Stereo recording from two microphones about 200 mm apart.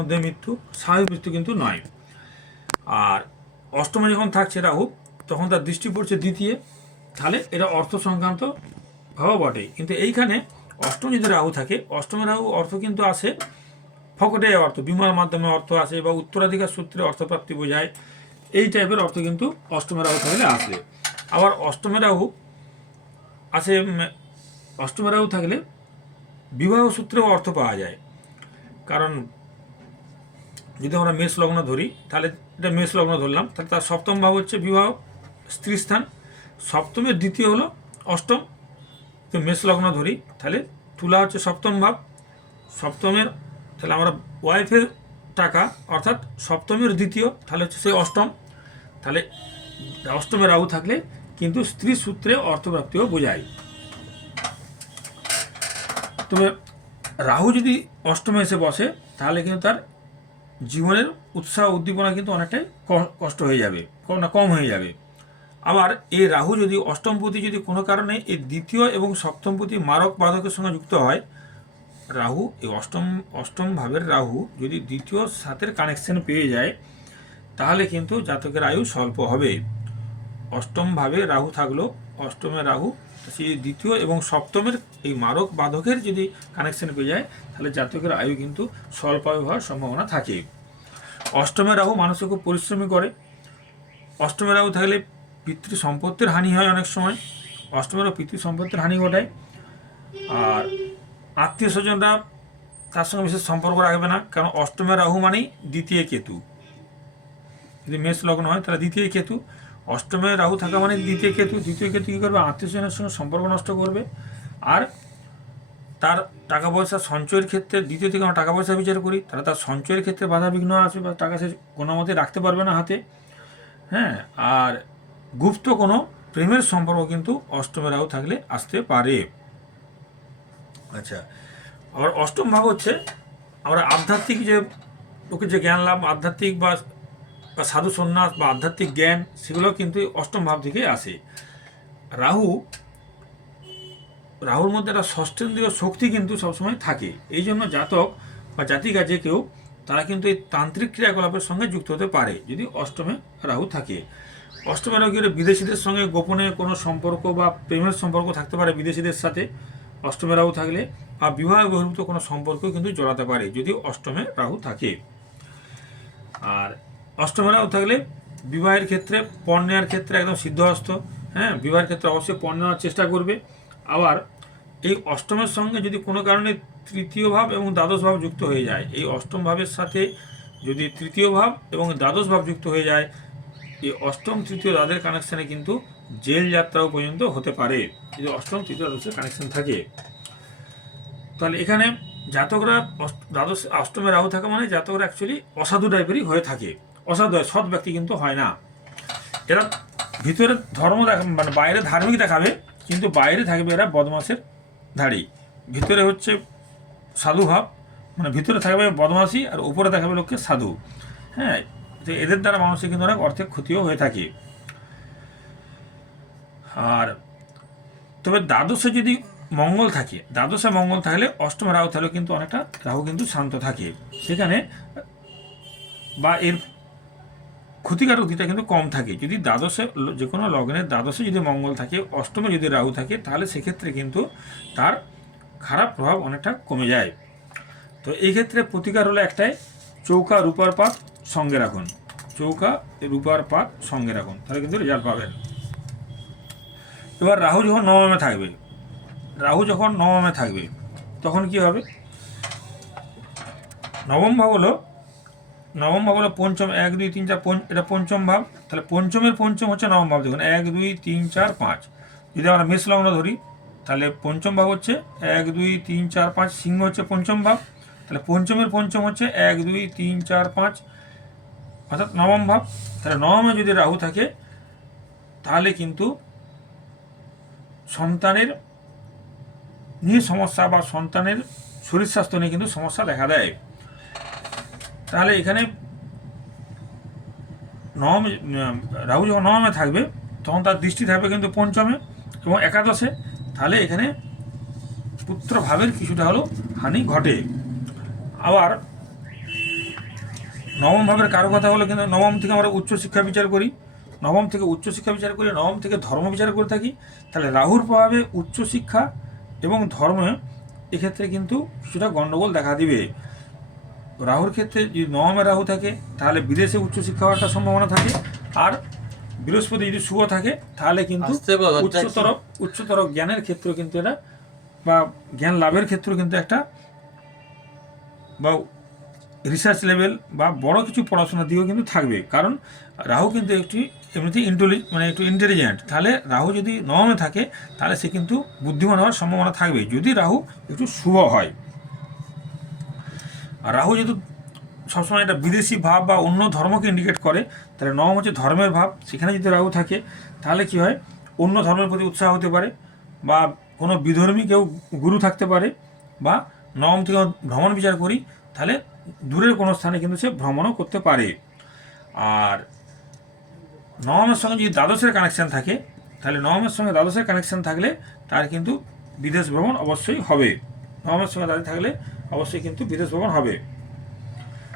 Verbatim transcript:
মধ্যে মৃত্যু, স্বাভাবিক মৃত্যু কিন্তু নয়। আর অষ্টমে যখন থাকছে রাহু, তখন তার দৃষ্টি পড়ছে দ্বিতীয়, তাহলে এটা অর্থ সংক্রান্ত ভাব বটে। কিন্তু এইখানে অষ্টম যদি রাহু থাকে, অষ্টমে রাহু অর্থ কিন্তু আসে ফকটে অর্থ, বিমার মাধ্যমে অর্থ আসে বা উত্তরাধিকার সূত্রে অর্থপ্রাপ্তি বোঝায়, এই টাইপের অর্থ কিন্তু অষ্টমে রাহু থাকলে আসে। আবার অষ্টমে রাহু আসে, অষ্টমে রাহু থাকলে বিবাহ সূত্রেও অর্থ পাওয়া যায়। কারণ যদি আমরা মেষ লগ্ন ধরি, তাহলে এটা মেষ লগ্ন ধরলাম, তাহলে তার সপ্তম ভাব হচ্ছে বিবাহ স্ত্রী স্থান, সপ্তমের দ্বিতীয় হলো অষ্টম। তো মেষ লগ্ন ধরি, তাহলে তুলা হচ্ছে সপ্তম ভাব, সপ্তমের তাহলে আমরা ওয়াইফের টাকা অর্থাৎ সপ্তমের দ্বিতীয়, তাহলে হচ্ছে সেই অষ্টম। তাহলে অষ্টমে রাহু থাকলে কিন্তু স্ত্রী সূত্রে অর্থপ্রাপ্তিও বোঝায়। তবে রাহু যদি অষ্টমে এসে বসে, তাহলে কিন্তু তার জীবনের উৎসাহ উদ্দীপনা কিন্তু অনেকটাই কষ্ট হয়ে যাবে, না কম হয়ে যাবে। আবার এই রাহু যদি অষ্টমপতি যদি কোনো কারণে এই দ্বিতীয় এবং সপ্তমপতি মারক বাধকের সঙ্গে যুক্ত হয়, রাহু এই অষ্টম অষ্টম ভাবের রাহু যদি দ্বিতীয় সাথের কানেকশন পেয়ে যায়, তাহলে কিন্তু জাতকের আয়ু স্বল্প হবে। অষ্টম ভাবে রাহু থাকলো, অষ্টমে রাহু সেই দ্বিতীয় এবং সপ্তমের এই মারক বাধকের যদি কানেকশন পেয়ে যায়, তাহলে জাতকের আয়ু কিন্তু স্বল্পায়ু হওয়ার সম্ভাবনা থাকে। অষ্টমে রাহু মানুষকে খুব পরিশ্রমী করে। অষ্টমে রাহু থাকলে পিতৃ সম্পত্তির হানি হয় অনেক সময়, অষ্টমে রাহু পিতৃ সম্পত্তির হানি ঘটায়। আর আত্মীয় স্বজনরা তার সঙ্গে বিশেষ সম্পর্ক রাখবে না, কারণ অষ্টমে রাহু মানেই দ্বিতীয় কেতু। যদি মেষ লগ্ন হয় তাহলে দ্বিতীয় কেতু, অষ্টমে রাহু থাকা মানে দ্বিতীয় কেতু। দ্বিতীয় কেতু কী করবে? আত্মীয় স্বজনের সঙ্গে সম্পর্ক নষ্ট করবে। আর তার টাকা পয়সা সঞ্চয়ের ক্ষেত্রে, দ্বিতীয় থেকে আমরা টাকা পয়সা বিচার করি, তাহলে তার সঞ্চয়ের ক্ষেত্রে বাধা বিঘ্ন আসবে বা টাকা সে কোনো মতে রাখতে পারবে না হাতে। হ্যাঁ, আর গুপ্ত কোনো প্রেমের সম্পর্ক কিন্তু অষ্টমে রাহু থাকলে আসতে পারে। আচ্ছা, আবার অষ্টম ভাব হচ্ছে আমরা আধ্যাত্মিক যে লোকের যে জ্ঞান লাভ, আধ্যাত্মিক বা সাধু সন্ন্যাস বা আধ্যাত্মিক জ্ঞান, সেগুলো কিন্তু অষ্টম ভাব থেকে আসে। রাহু রাহুর মধ্যে একটা ষষ্ঠেন্দ্রীয় শক্তি কিন্তু সবসময় থাকে। এই জন্য জাতক বা জাতিকা যে কেউ, তারা কিন্তু এই তান্ত্রিক ক্রিয়াকলাপের সঙ্গে যুক্ত হতে পারে যদি অষ্টমে রাহু থাকে। অষ্টমে রাহু গেলে বিদেশিদের সঙ্গে গোপনে কোনো সম্পর্ক বা প্রেমের সম্পর্ক থাকতে পারে বিদেশিদের সাথে অষ্টমে রাহু থাকলে, বা বিবাহ বহির্ভূত কোনো সম্পর্ক কিন্তু জড়াতে পারে যদি অষ্টমে রাহু থাকে। আর অষ্টমে রাহু থাকলে বিবাহের ক্ষেত্রে পণ নেওয়ার ক্ষেত্রে একদম সিদ্ধহস্ত। হ্যাঁ, বিবাহের ক্ষেত্রে অবশ্যই পণ নেওয়ার চেষ্টা করবে। আবার এই অষ্টমের সঙ্গে যদি কোনো কারণে তৃতীয় ভাব এবং দ্বাদশ ভাব যুক্ত হয়ে যায়, এই অষ্টম ভাবের সাথে যদি তৃতীয় ভাব এবং দ্বাদশ ভাব যুক্ত হয়ে যায়, এই অষ্টম তৃতীয় দ্বাদের কানেকশানে কিন্তু জেল যাত্রাও পর্যন্ত হতে পারে যদি অষ্টম তৃতীয় দ্বাদশের কানেকশান থাকে। তাহলে এখানে জাতকরা দ্বাদশ অষ্টমে রাহু থাকা মানে জাতকরা অ্যাকচুয়ালি অসাধু টাইপেরই হয়ে থাকে। অসাধু হয়, সৎ ব্যক্তি কিন্তু হয় না। এরা ভিতরে ধর্ম দেখা মানে বাইরে ধার্মিক দেখাবে, কিন্তু বাইরে থাকবে এরা বদমাশের ধাড়ি, ভিতরে হচ্ছে সাধুভাব, মানে ভিতরে থাকবে বদমাশি আর উপরে দেখাবে লোককে সাধু। হ্যাঁ, তো এদের দ্বারা মানুষের কিন্তু অনেক অর্থের ক্ষতিও হয়ে থাকে। আর তবে দ্বাদশে যদি মঙ্গল থাকে, দ্বাদশে মঙ্গল থাকলে অষ্টমে রাহু থাকলেও কিন্তু অনেকটা রাহু কিন্তু শান্ত থাকে সেখানে, বা এর ক্ষতিকারক দিকটা কিন্তু কম থাকে। যদি দ্বাদশে যে কোনো লগ্নের দ্বাদশে যদি মঙ্গল থাকে, অষ্টমে যদি রাহু থাকে, তাহলে সেক্ষেত্রে কিন্তু তার খারাপ প্রভাব অনেকটা কমে যায়। তো এই ক্ষেত্রে প্রতিকার হলো একটাই, চৌকা রূপার পাত সঙ্গে রাখুন, চৌকা রূপার পাত সঙ্গে রাখুন, তাহলে কিন্তু রেজাল্ট পাবেন। এবার রাহু যখন নবমে থাকবে, রাহু যখন নবমে থাকবে তখন কি হবে? নবম ভাব হলো নবম ভাব হলো পঞ্চম, এক দুই তিন চার, এটা পঞ্চম ভাব। তাহলে পঞ্চমের পঞ্চম হচ্ছে নবম ভাব। দেখুন এক দুই তিন চার পাঁচ, যদি আমরা মেষ লগ্ন ধরি তাহলে পঞ্চম ভাব হচ্ছে এক দুই তিন চার পাঁচ, সিংহ হচ্ছে পঞ্চম ভাব। তাহলে পঞ্চমের পঞ্চম হচ্ছে এক দুই তিন চার পাঁচ, অর্থাৎ নবম ভাব। তাহলে নবমে যদি রাহু থাকে তাহলে কিন্তু সন্তানের নিয়ে সমস্যা বা সন্তানের শরীর স্বাস্থ্য নিয়ে কিন্তু সমস্যা দেখা দেয়। তাহলে এখানে নবম রাহু যখন নবমে থাকবে তখন তার দৃষ্টি থাকবে কিন্তু পঞ্চমে এবং একাদশে, তাহলে এখানে পুত্র ভাবের কিছুটা হলো হানি ঘটে। আবার নবম ভাবের কারো কথা হলো কিন্তু নবম থেকে আমরা উচ্চশিক্ষা বিচার করি, নবম থেকে উচ্চশিক্ষা বিচার করি, নবম থেকে ধর্ম বিচার করে থাকি। তাহলে রাহুর প্রভাবে উচ্চশিক্ষা এবং ধর্মে এক্ষেত্রে কিন্তু কিছুটা গণ্ডগোল দেখা দিবে। রাহুর ক্ষেত্রে যদি নবমে রাহু থাকে তাহলে বিদেশে উচ্চশিক্ষা হওয়ার সম্ভাবনা থাকে, আর বৃহস্পতি যদি শুভ থাকে তাহলে কিন্তু উচ্চতর উচ্চতর জ্ঞানের ক্ষেত্রেও কিন্তু এটা বা জ্ঞান লাভের ক্ষেত্রেও কিন্তু একটা বা রিসার্চ লেভেল বা বড় কিছু পড়াশোনা দিয়েও কিন্তু থাকবে। কারণ রাহু কিন্তু একটি এমনিতেই ইন্টেলি মানে একটু ইন্টেলিজেন্ট, তাহলে রাহু যদি নবমে থাকে তাহলে সে কিন্তু বুদ্ধিমান হওয়ার সম্ভাবনা থাকবে যদি রাহু একটু শুভ হয়। আর রাহু যেহেতু সবসময় একটা বিদেশি ভাব বা অন্য ধর্মকে ইন্ডিকেট করে, তাহলে নবম হচ্ছে ধর্মের ভাব, সেখানে যদি রাহু থাকে তাহলে কি হয়, অন্য ধর্মের প্রতি উৎসাহ হতে পারে, বা কোনো বিধর্মী কেউ গুরু থাকতে পারে, বা নবম থেকে ভ্রমণ বিচার করি তাহলে দূরের কোনো স্থানে কিন্তু সে ভ্রমণও করতে পারে। আর নবমের সঙ্গে যদি দ্বাদশের কানেকশান থাকে তাহলে নবমের সঙ্গে দ্বাদশের কানেকশান থাকলে তার কিন্তু বিদেশ ভ্রমণ অবশ্যই হবে, নবমের সঙ্গে দাঁড়িয়ে থাকলে অবশ্যই কিন্তু বিদেশ ভ্রমণ হবে।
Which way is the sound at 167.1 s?
60° left (ahead or behind).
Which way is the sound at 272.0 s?
55° left (ahead or behind).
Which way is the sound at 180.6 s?
60° left (ahead or behind).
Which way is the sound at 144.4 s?
60° left (ahead or behind).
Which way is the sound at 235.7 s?
60° left (ahead or behind).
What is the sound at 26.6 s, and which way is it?
Speech, 55° left (ahead or behind).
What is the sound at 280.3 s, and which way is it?
Speech, 60° left (ahead or behind).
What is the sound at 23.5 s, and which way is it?
Speech, 50° left (ahead or behind).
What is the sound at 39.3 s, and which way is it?
Speech, 55° left (ahead or behind).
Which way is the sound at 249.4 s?
55° left (ahead or behind).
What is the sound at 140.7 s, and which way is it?
Speech, 60° left (ahead or behind).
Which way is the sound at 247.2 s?
50° left (ahead or behind).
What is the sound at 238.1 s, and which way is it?
A man's voice, 60° left (ahead or behind).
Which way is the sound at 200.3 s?
65° left (ahead or behind).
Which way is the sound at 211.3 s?
65° left (ahead or behind).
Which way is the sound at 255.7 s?
60° left (ahead or behind).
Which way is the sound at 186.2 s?
55° left (ahead or behind).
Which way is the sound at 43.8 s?
55° left (ahead or behind).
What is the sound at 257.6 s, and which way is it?
Speech, 55° left (ahead or behind).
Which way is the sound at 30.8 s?
60° left (ahead or behind).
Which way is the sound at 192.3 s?
65° left (ahead or behind).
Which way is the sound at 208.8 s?
60° left (ahead or behind).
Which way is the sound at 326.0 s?
55° left (ahead or behind).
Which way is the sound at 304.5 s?
45° left (ahead or behind).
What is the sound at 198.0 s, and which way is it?
Speech, 60° left (ahead or behind).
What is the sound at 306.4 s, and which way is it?
Speech, 50° left (ahead or behind).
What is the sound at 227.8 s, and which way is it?
Speech, 60° left (ahead or behind).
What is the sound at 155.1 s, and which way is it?
Speech, 60° left (ahead or behind).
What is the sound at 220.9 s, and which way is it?
Speech, 60° left (ahead or behind).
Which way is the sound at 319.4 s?
55° left (ahead or behind).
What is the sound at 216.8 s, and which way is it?
Speech, 60° left (ahead or behind).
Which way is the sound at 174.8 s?
60° left (ahead or behind).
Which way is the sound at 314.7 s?
50° left (ahead or behind).